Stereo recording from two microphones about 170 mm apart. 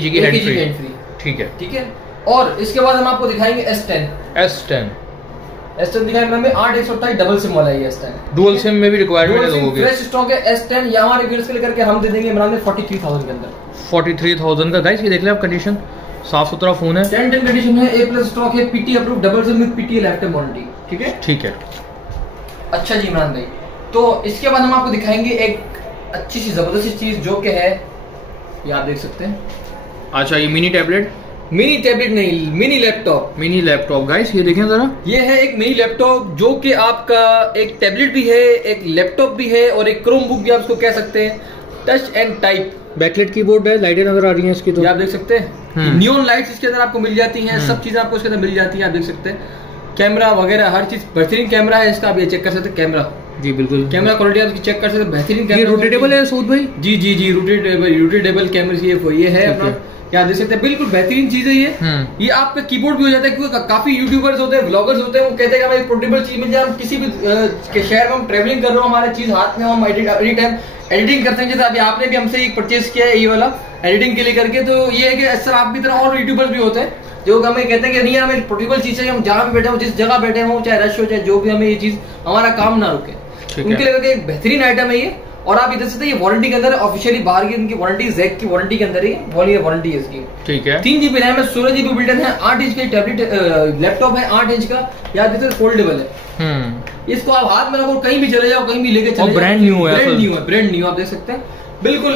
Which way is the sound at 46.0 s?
90° right.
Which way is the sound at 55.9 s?
15° left (ahead or behind).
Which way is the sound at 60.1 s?
75° right (ahead or behind).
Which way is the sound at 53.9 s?
90° right.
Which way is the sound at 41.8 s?
90° right.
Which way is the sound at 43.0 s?
20° left (ahead or behind).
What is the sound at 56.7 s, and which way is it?
A man's voice, 90° right.